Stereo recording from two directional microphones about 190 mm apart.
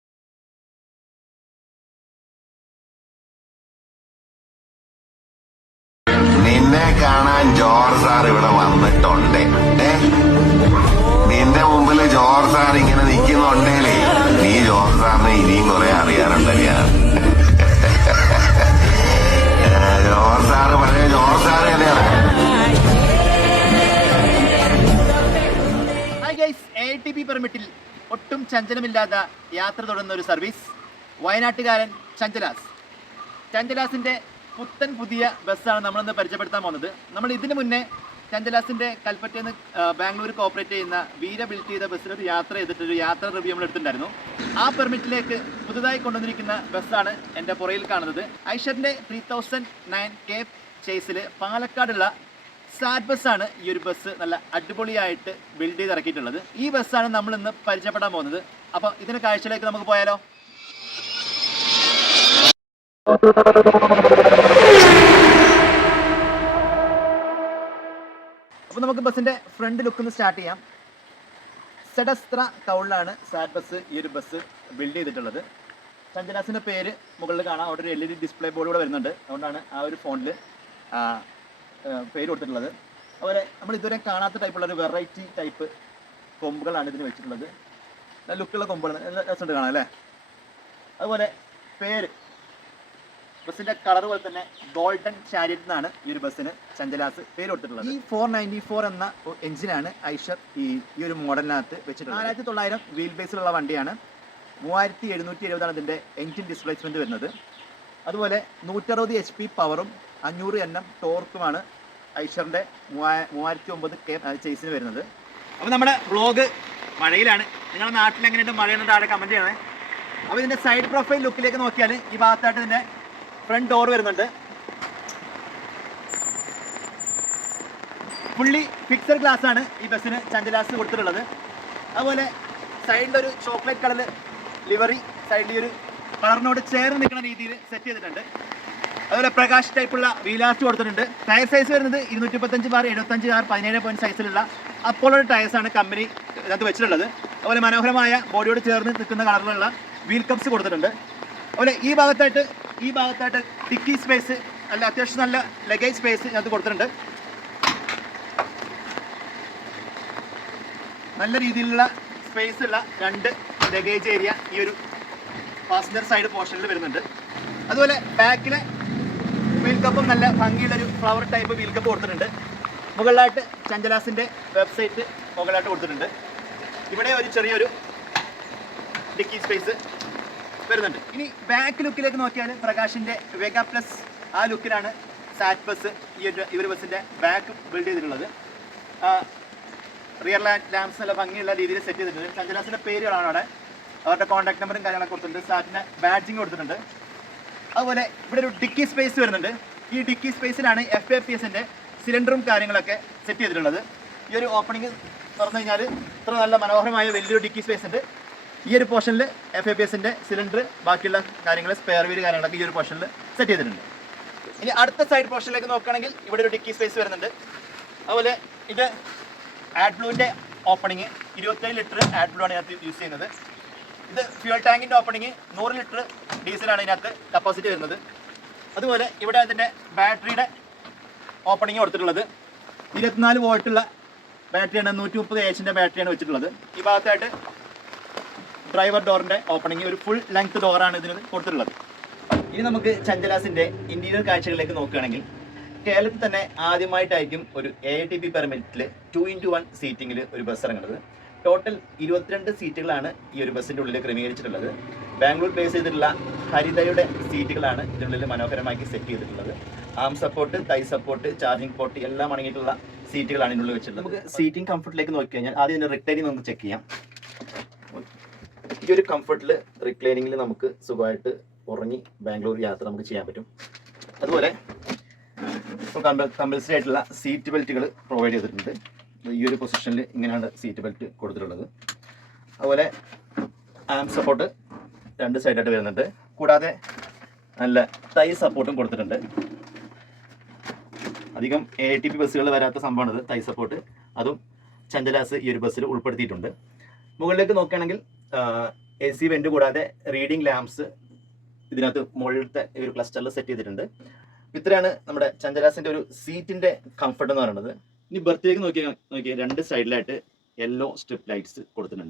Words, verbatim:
നിന്നെ കാണാൻ George sir ഇവിടെ വന്നിട്ടുണ്ട്. നിന്റെ മുമ്പില് ജോർജ് സാർ ഇങ്ങനെ നിൽക്കുന്നുണ്ടേലേ നീ ജോർജ് സാറിനെ ഇനിയും കുറെ അറിയാറുണ്ട്. ഞാൻ ജോർജ് സാറ് പഴയ ജോർജ് സാറ് തന്നെയാണ്. എ ടി പി പെർമിറ്റിൽ ഒട്ടും ചഞ്ചലമില്ലാത്ത യാത്ര തുടരുന്ന ഒരു സർവീസ് വയനാട്ടുകാരൻ ചഞ്ചലാസ്. ചഞ്ചലാസിന്റെ പുത്തൻ പുതിയ ബസ്സാണ് നമ്മളിന്ന് പരിചയപ്പെടുത്താൻ പോകുന്നത്. നമ്മൾ ഇതിനു മുന്നേ ചഞ്ചലാസിന്റെ കൽപ്പറ്റയിൽ നിന്ന് ബാംഗ്ലൂർക്ക് ഓപ്പറേറ്റ് ചെയ്യുന്ന വീര ബിൽറ്റ് ചെയ്ത ബസ്സിലൊരു യാത്ര ചെയ്തിട്ടൊരു യാത്ര റിവ്യൂ നമ്മൾ എടുത്തിട്ടുണ്ടായിരുന്നു. ആ പെർമിറ്റിലേക്ക് പുതുതായി കൊണ്ടുവന്നിരിക്കുന്ന ബസ്സാണ് എൻ്റെ പുറയിൽ കാണുന്നത്. ഐഷറിന്റെ ത്രീ തൗസൻഡ് നയൻ കെ ചേസിൽ പാലക്കാടുള്ള സാറ്റ് ബസ്സാണ് ഈ ഒരു ബസ് നല്ല അടിപൊളിയായിട്ട് ബിൽഡ് ചെയ്ത് ഇറക്കിയിട്ടുള്ളത്. ഈ ബസ്സാണ് നമ്മൾ ഇന്ന് പരിചയപ്പെടാൻ പോകുന്നത്. അപ്പോൾ ഇതിന്റെ കാഴ്ചയിലേക്ക് നമുക്ക് പോയാലോ? അപ്പോൾ നമുക്ക് ബസ്സിന്റെ ഫ്രണ്ട് ലുക്ക് ഒന്ന് സ്റ്റാർട്ട് ചെയ്യാം. സെഡസ്ത്ര കൗളിലാണ് സാറ്റ് ബസ് ഈ ഒരു ബസ് ബിൽഡ് ചെയ്തിട്ടുള്ളത്. ചഞ്ചലാസിന്റെ പേര് മുകളിൽ കാണാം. അവിടെ ഒരു L E D display board കൂടെ വരുന്നുണ്ട്. അതുകൊണ്ടാണ് ആ ഒരു ഫോണിൽ പേര് കൊടുത്തിട്ടുള്ളത്. അതുപോലെ നമ്മൾ ഇതുവരെ കാണാത്ത ടൈപ്പുള്ള ഒരു വെറൈറ്റി ടൈപ്പ് കൊമ്പുകളാണ് ഇതിന് വെച്ചിട്ടുള്ളത്. നല്ല ലുക്കുള്ള കൊമ്പുകൾ, നല്ല രസമുണ്ട് കാണാം അല്ലേ? അതുപോലെ പേര് ബസ്സിന്റെ കളർ പോലെ തന്നെ ഗോൾഡൻ ചാരിയറ്റ് എന്നാണ് ഈ ഒരു ബസ്സിന് ചഞ്ചലാസ് പേര് കൊടുത്തിട്ടുള്ളത്. ഈ ഫോർ നയൻറ്റി ഫോർ എന്ന എഞ്ചിനാണ് ഐഷർ ഈ ഈ ഒരു മോഡലിനകത്ത് വെച്ചിട്ടുള്ളത്. നാലായിരത്തി തൊള്ളായിരം വീൽ ബേസിലുള്ള വണ്ടിയാണ്. മൂവായിരത്തി എഴുന്നൂറ്റി എഴുപതാണ് ഇതിൻ്റെ എഞ്ചിൻ ഡിസ്പ്ലേസ്മെൻറ്റ് വരുന്നത്. അതുപോലെ നൂറ്ററുപത് എച്ച് പി പവറും അഞ്ഞൂറ് എൻ എം ടോർക്കുമാണ് ഐഷറിൻ്റെ മൂവായിരത്തി ഒമ്പത് കെ ചേസിന് വരുന്നത്. അപ്പോൾ നമ്മുടെ വ്ളോഗ് മഴയിലാണ്. നിങ്ങളുടെ നാട്ടിൽ എങ്ങനെയുണ്ട് മഴയെന്ന് താഴെ കമൻറ്റ് ചെയ്യണേ. അപ്പോൾ ഇതിൻ്റെ സൈഡ് പ്രൊഫൈൽ ലുക്കിലേക്ക് നോക്കിയാൽ ഈ ഭാഗത്തായിട്ട് ഇതിൻ്റെ ഫ്രണ്ട് ഡോർ വരുന്നുണ്ട്. ഫുള്ളി ഫിക്സഡ് ഗ്ലാസ് ആണ് ഈ ബസ്സിന് ചഞ്ചലാസ് കൊടുത്തിട്ടുള്ളത്. അതുപോലെ സൈഡിലൊരു ചോക്ലേറ്റ് കളർ ലിവറി സൈഡിൽ ഒരു കളറിനോട് ചേർന്ന് നിൽക്കുന്ന രീതിയിൽ സെറ്റ് ചെയ്തിട്ടുണ്ട്. അതുപോലെ പ്രകാശ് ടൈപ്പുള്ള വീലാസ്റ്റ് കൊടുത്തിട്ടുണ്ട്. ടയർ സൈസ് വരുന്നത് ഇരുന്നൂറ്റി മുപ്പത്തഞ്ച് ബാർ എഴുപത്തഞ്ച് ബാർ പതിനേഴ് പോയിന്റ് സൈസിലുള്ള അപ്പോളോ ടയർസാണ് കമ്പനി ഇതിനകത്ത് വെച്ചിട്ടുള്ളത്. അതുപോലെ മനോഹരമായ ബോഡിയോട് ചേർന്ന് നിൽക്കുന്ന കളറിലുള്ള വീൽ കപ്സ് കൊടുത്തിട്ടുണ്ട്. അതുപോലെ ഈ ഭാഗത്തായിട്ട് ഈ ഭാഗത്തായിട്ട് ടിക്കി സ്പേസ് അല്ല അത്യാവശ്യം നല്ല ലഗേജ് സ്പേസ് ഇതിനകത്ത് കൊടുത്തിട്ടുണ്ട്. നല്ല രീതിയിലുള്ള സ്പേസ് ഉള്ള രണ്ട് ലഗേജ് ഏരിയ ഈ ഒരു പാസഞ്ചർ സൈഡ് പോർഷനിൽ വരുന്നുണ്ട്. അതുപോലെ ബാക്കിലെ വീൽ കപ്പും നല്ല ഭംഗിയുള്ളൊരു ഫ്ലവർ ടൈപ്പ് വീൽ കപ്പ് കൊടുത്തിട്ടുണ്ട്. മുകളിലായിട്ട് ചഞ്ചലാസിൻ്റെ വെബ്സൈറ്റ് മുകളിലായിട്ട് കൊടുത്തിട്ടുണ്ട്. ഇവിടെ ഒരു ചെറിയൊരു ഡിക്കി സ്പേസ് വരുന്നുണ്ട്. ഇനി ബാക്ക് ലുക്കിലേക്ക് നോക്കിയാൽ പ്രകാശിൻ്റെ വെഗ പ്ലസ് ആ ലുക്കിലാണ് സാറ്റ് ബസ് ഈ ഒരു ഇവർ ബസ്സിൻ്റെ ബാക്ക് ബിൽഡ് ചെയ്തിട്ടുള്ളത്. റിയർ ലാംപ്സ് നല്ല ഭംഗിയുള്ള രീതിയിൽ സെറ്റ് ചെയ്തിട്ടുണ്ട്. ചഞ്ചലാസിൻ്റെ പേരുകളാണ് അവിടെ, അവരുടെ കോൺടാക്ട് നമ്പറും കാര്യങ്ങളൊക്കെ കൊടുത്തിട്ടുണ്ട്. സാറ്റിൻ്റെ ബാഡ്ജിങ് കൊടുത്തിട്ടുണ്ട്. അതുപോലെ ഇവിടെ ഒരു ഡിക്കി സ്പേസ് വരുന്നുണ്ട്. ഈ ഡിക്കി സ്പേസിലാണ് എഫ് എ പി എസിൻ്റെ സിലിണ്ടറും കാര്യങ്ങളൊക്കെ സെറ്റ് ചെയ്തിട്ടുള്ളത്. ഈ ഒരു ഓപ്പണിങ് തുറന്നു കഴിഞ്ഞാൽ ഇത്ര നല്ല മനോഹരമായ വലിയൊരു ഡിക്കി സ്പേസ് ഉണ്ട്. ഈ ഒരു പോർഷനിൽ എഫ് എ പി എസിൻ്റെ സിലിണ്ടർ ബാക്കിയുള്ള കാര്യങ്ങൾ സ്പെയർ വീൽ കാര്യങ്ങളൊക്കെ ഈ ഒരു പോർഷനിൽ സെറ്റ് ചെയ്തിട്ടുണ്ട്. ഇനി അടുത്ത സൈഡ് പോർഷനിലേക്ക് നോക്കുകയാണെങ്കിൽ ഇവിടെ ഒരു ഡിക്കി സ്പേസ് വരുന്നുണ്ട്. അതുപോലെ ഇത് ആഡ് ബ്ലൂവിൻ്റെ ഓപ്പണിങ് ഇരുപത്തേഴ് ലിറ്റർ ആഡ് ബ്ലൂ ആണ് ഇതിനകത്ത് യൂസ് ചെയ്യുന്നത്. ഇത് ഫ്യൂൽ ടാങ്കിൻ്റെ ഓപ്പണിങ് നൂറ് ലിറ്റർ ഡീസലാണ് ഇതിനകത്ത് കപ്പാസിറ്റി വരുന്നത്. അതുപോലെ ഇവിടെ അതിൻ്റെ ബാറ്ററിയുടെ ഓപ്പണിങ് കൊടുത്തിട്ടുള്ളത് ഇരുപത്തിനാല് വോൾട്ടുള്ള ബാറ്ററിയാണ്, നൂറ്റി മുപ്പത് എച്ചിൻ്റെ ബാറ്ററിയാണ് വെച്ചിട്ടുള്ളത്. ഈ ഭാഗത്തായിട്ട് ഡ്രൈവർ ഡോറിൻ്റെ ഓപ്പണിങ് ഒരു ഫുൾ ലെങ്ത് ഡോറാണ് ഇതിന് കൊടുത്തിട്ടുള്ളത്. ഇനി നമുക്ക് ചഞ്ചലാസിൻ്റെ ഇൻറ്റീരിയർ കാഴ്ചകളിലേക്ക് നോക്കുകയാണെങ്കിൽ കേരളത്തിൽ തന്നെ ആദ്യമായിട്ടായിരിക്കും ഒരു A I T P പെർമിറ്റിൽ two into one സീറ്റിങ്ങിൽ ഒരു ബസ് ഇറങ്ങുന്നത്. ടോട്ടൽ ഇരുപത്തിരണ്ട് സീറ്റുകളാണ് ഈ ഒരു ബസ്സിൻ്റെ ഉള്ളിൽ ക്രമീകരിച്ചിട്ടുള്ളത്. ബാംഗ്ലൂർ ബേസ് ചെയ്തിട്ടുള്ള ഹരിതയുടെ സീറ്റുകളാണ് ഇതിനുള്ളിൽ മനോഹരമാക്കി സെറ്റ് ചെയ്തിട്ടുള്ളത്. ആം സപ്പോർട്ട്, തൈ സപ്പോർട്ട്, ചാർജിങ് പോർട്ട് എല്ലാം അടങ്ങിയിട്ടുള്ള സീറ്റുകളാണ് ഇതിനുള്ളിൽ വെച്ചിട്ടുള്ളത്. നമുക്ക് സീറ്റിംഗ് കംഫർട്ടിലേക്ക് നോക്കി കഴിഞ്ഞാൽ ആദ്യം ഇതിൻ്റെ റിക്ലൈനിങ് നമുക്ക് ചെക്ക് ചെയ്യാം. ഈ ഒരു കംഫർട്ടിൽ റിക്ലൈനിങ്ങിൽ നമുക്ക് സുഖമായിട്ട് ഉറങ്ങി ബാംഗ്ലൂർ യാത്ര നമുക്ക് ചെയ്യാൻ പറ്റും. അതുപോലെ ഇപ്പോൾ കമ്പൽസറി ആയിട്ടുള്ള സീറ്റ് ബെൽറ്റുകൾ പ്രൊവൈഡ് ചെയ്തിട്ടുണ്ട്. ഈ ഒരു പൊസിഷനിൽ ഇങ്ങനെയാണ് സീറ്റ് ബെൽറ്റ് കൊടുത്തിട്ടുള്ളത്. അതുപോലെ ആം സപ്പോർട്ട് രണ്ട് സൈഡായിട്ട് വരുന്നുണ്ട്. കൂടാതെ നല്ല തൈ സപ്പോർട്ടും കൊടുത്തിട്ടുണ്ട്. അധികം എ ടി പി ബസ്സുകൾ വരാത്ത സംഭവമാണിത്, തൈ സപ്പോർട്ട്. അതും ചഞ്ചലാസ് ഈ ഒരു ബസ്സിൽ ഉൾപ്പെടുത്തിയിട്ടുണ്ട്. മുകളിലേക്ക് നോക്കുകയാണെങ്കിൽ എ സി വെൻ്റ് കൂടാതെ റീഡിംഗ് ലാംപ്സ് ഇതിനകത്ത് മുകളിലത്തെ ഒരു ക്ലസ്റ്ററിൽ സെറ്റ് ചെയ്തിട്ടുണ്ട്. ഇത്രയാണ് നമ്മുടെ ചഞ്ചലാസിൻ്റെ ഒരു സീറ്റിൻ്റെ കംഫർട്ട് എന്ന് പറയുന്നത്. ഇനി ബർത്തിലേക്ക് നോക്കിയാൽ നോക്കിയാൽ രണ്ട് സൈഡിലായിട്ട് യെല്ലോ സ്ട്രിപ്പ് ലൈറ്റ്സ് കൊടുത്തിട്ടുണ്ട്.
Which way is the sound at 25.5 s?
Centre (ahead or behind).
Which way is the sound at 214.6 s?
Centre (ahead or behind).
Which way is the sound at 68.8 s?
10° left (ahead or behind).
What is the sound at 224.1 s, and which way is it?
A man's voice, 5° right (ahead or behind).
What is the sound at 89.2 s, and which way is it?
Speech, 15° left (ahead or behind).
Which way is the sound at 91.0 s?
15° left (ahead or behind).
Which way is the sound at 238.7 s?
10° right (ahead or behind).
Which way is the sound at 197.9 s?
5° right (ahead or behind).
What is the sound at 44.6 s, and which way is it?
Speech, 5° left (ahead or behind).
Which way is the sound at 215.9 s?
15° left (ahead or behind).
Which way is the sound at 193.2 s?
10° right (ahead or behind).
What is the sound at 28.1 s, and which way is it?
Speech, 5° left (ahead or behind).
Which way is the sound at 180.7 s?
5° right (ahead or behind).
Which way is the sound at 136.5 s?
10° left (ahead or behind).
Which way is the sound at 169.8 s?
5° right (ahead or behind).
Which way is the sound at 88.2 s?
20° left (ahead or behind).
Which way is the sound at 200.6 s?
10° right (ahead or behind).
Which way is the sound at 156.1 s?
Centre (ahead or behind).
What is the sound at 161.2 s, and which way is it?
Speech, 10° right (ahead or behind).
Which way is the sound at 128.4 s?
25° left (ahead or behind).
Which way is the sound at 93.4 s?
10° left (ahead or behind).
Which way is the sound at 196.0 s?
10° right (ahead or behind).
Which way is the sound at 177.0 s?
15° right (ahead or behind).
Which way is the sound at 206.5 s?
Centre (ahead or behind).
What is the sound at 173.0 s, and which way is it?
Speech, 10° right (ahead or behind).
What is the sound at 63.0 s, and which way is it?
Music, centre (ahead or behind).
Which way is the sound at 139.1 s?
Centre (ahead or behind).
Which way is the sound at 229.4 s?
Centre (ahead or behind).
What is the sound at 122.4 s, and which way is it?
Speech, 25° left (ahead or behind).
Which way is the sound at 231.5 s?
Centre (ahead or behind).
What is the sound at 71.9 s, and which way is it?
Speech, 20° left (ahead or behind).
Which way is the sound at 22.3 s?
Centre (ahead or behind).